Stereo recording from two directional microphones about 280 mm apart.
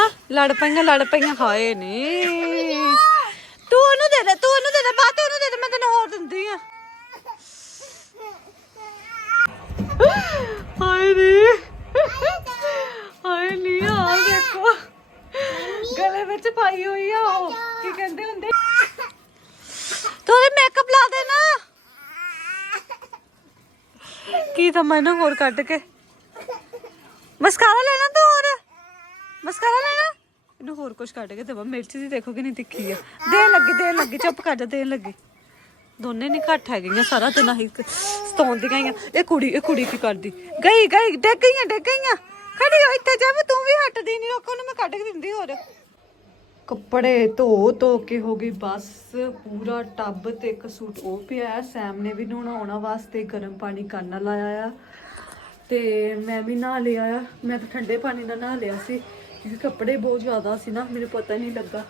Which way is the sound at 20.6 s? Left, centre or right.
Centre.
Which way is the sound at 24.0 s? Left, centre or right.
Centre.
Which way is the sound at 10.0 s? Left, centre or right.
Centre.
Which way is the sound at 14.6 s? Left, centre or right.
Centre.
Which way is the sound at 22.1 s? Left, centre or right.
Right.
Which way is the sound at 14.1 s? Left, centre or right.
Right.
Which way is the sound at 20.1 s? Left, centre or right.
Centre.